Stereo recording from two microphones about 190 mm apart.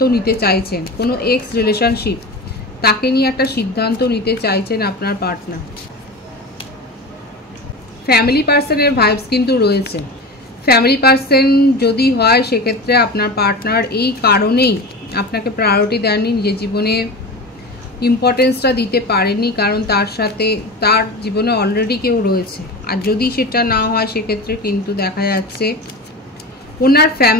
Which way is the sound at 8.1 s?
55° left (ahead or behind).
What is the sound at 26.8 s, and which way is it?
A woman's voice, 55° left (ahead or behind).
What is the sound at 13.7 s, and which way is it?
A woman's voice, 55° left (ahead or behind).